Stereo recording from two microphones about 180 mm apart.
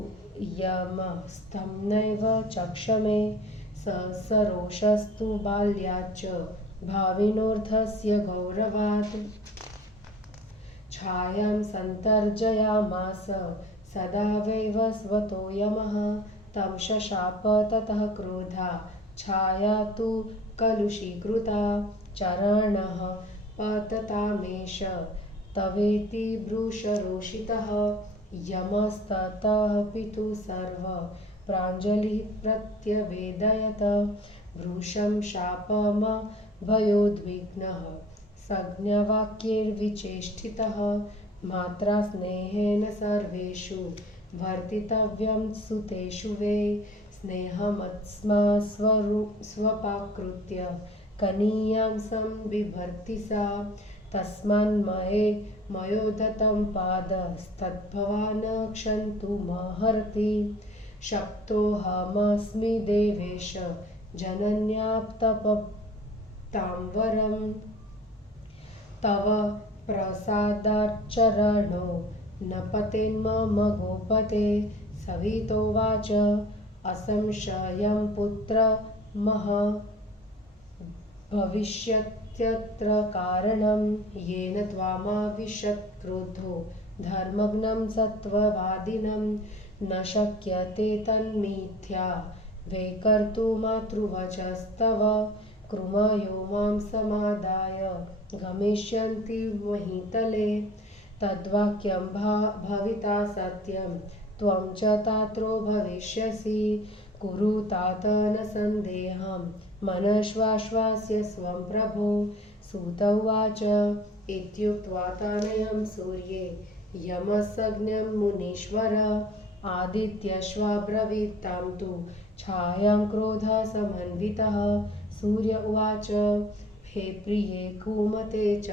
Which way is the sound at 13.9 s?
40° left (ahead or behind).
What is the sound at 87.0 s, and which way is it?
Speech, 35° left (ahead or behind).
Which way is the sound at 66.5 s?
45° left (ahead or behind).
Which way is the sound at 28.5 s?
35° left (ahead or behind).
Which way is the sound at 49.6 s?
40° left (ahead or behind).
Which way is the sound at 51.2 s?
30° left (ahead or behind).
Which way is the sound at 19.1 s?
35° left (ahead or behind).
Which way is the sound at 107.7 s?
35° left (ahead or behind).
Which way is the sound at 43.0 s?
40° left (ahead or behind).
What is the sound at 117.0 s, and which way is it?
Speech, 50° left (ahead or behind).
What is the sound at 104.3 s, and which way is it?
Speech, 30° left (ahead or behind).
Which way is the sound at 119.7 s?
30° left (ahead or behind).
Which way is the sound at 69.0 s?
40° left (ahead or behind).